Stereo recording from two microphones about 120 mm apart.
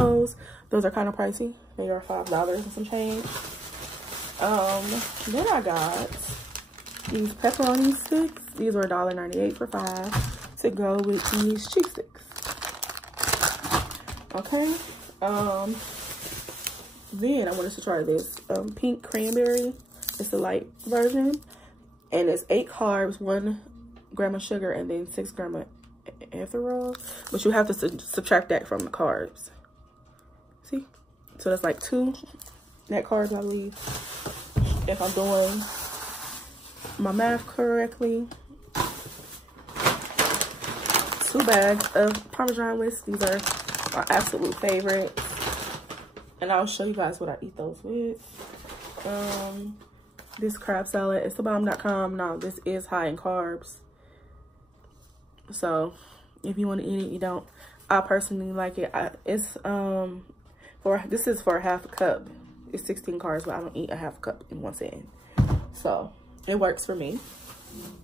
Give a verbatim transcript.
Those those are kind of pricey. They are five dollars and some change. Um, then I got these pepperoni sticks. These were a dollar ninety-eight for five to go with these cheese sticks. Okay. Um, then I wanted to try this um, pink cranberry. It's the light version, and it's eight carbs, one gram of sugar, and then six gram of ethanol. But you have to su subtract that from the carbs. See, so that's like two net carbs, I believe, if I'm doing my math correctly. Two bags of Parmesan whisk. These are my absolute favorites, and I'll show you guys what I eat those with. Um, this crab salad, it's the bomb dot com. Now this is high in carbs, so if you want to eat it, you don't. I personally like it. I, it's um for this is for a half a cup. It's sixteen carbs, but I don't eat a half a cup in one sitting, so it works for me.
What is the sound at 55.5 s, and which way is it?
Speech, 5° right (ahead or behind).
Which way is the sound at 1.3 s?
35° right (ahead or behind).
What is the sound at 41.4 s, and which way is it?
Speech, 10° right (ahead or behind).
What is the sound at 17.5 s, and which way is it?
Speech, 40° right (ahead or behind).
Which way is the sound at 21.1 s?
15° right (ahead or behind).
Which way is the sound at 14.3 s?
30° right (ahead or behind).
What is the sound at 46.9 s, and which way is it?
Speech, 45° right (ahead or behind).